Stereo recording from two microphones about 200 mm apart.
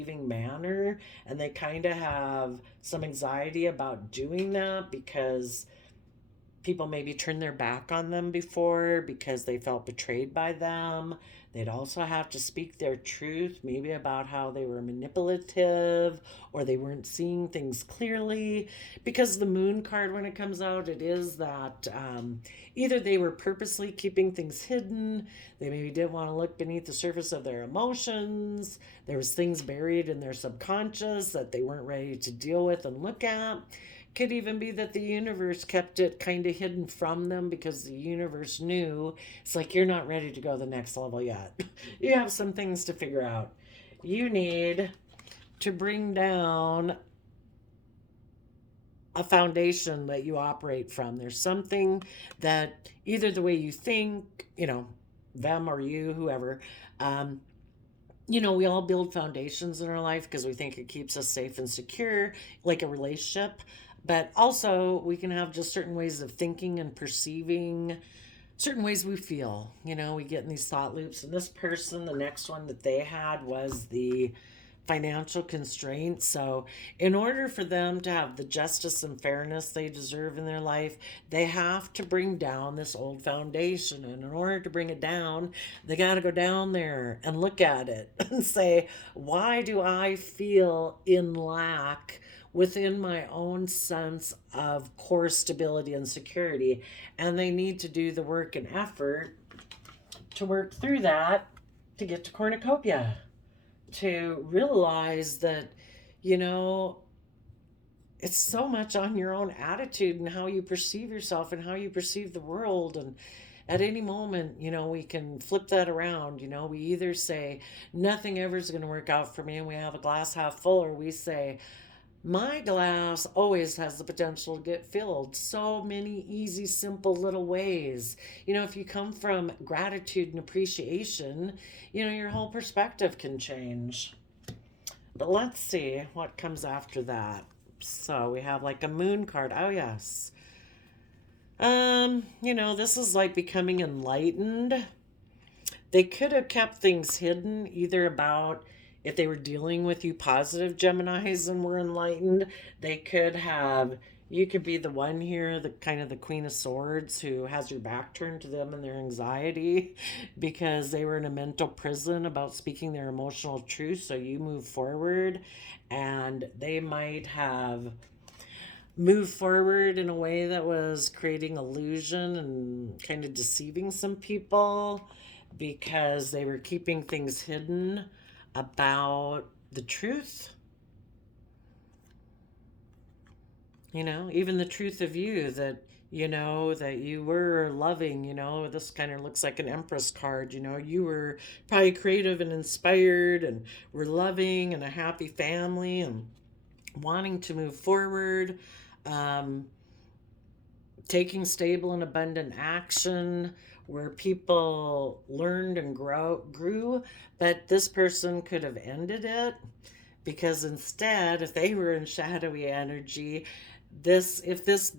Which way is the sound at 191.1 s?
45° left (ahead or behind).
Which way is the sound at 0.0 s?
40° left (ahead or behind).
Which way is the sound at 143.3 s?
45° left (ahead or behind).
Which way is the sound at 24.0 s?
45° left (ahead or behind).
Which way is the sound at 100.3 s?
30° left (ahead or behind).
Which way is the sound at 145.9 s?
45° left (ahead or behind).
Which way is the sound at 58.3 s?
40° left (ahead or behind).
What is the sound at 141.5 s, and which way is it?
Speech, 45° left (ahead or behind).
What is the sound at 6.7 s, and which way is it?
Speech, 40° left (ahead or behind).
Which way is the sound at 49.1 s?
45° left (ahead or behind).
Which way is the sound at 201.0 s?
45° left (ahead or behind).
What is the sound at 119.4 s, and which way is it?
Speech, 40° left (ahead or behind).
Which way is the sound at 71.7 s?
40° left (ahead or behind).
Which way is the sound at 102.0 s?
40° left (ahead or behind).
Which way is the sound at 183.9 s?
45° left (ahead or behind).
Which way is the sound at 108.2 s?
45° left (ahead or behind).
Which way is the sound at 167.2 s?
40° left (ahead or behind).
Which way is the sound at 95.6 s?
40° left (ahead or behind).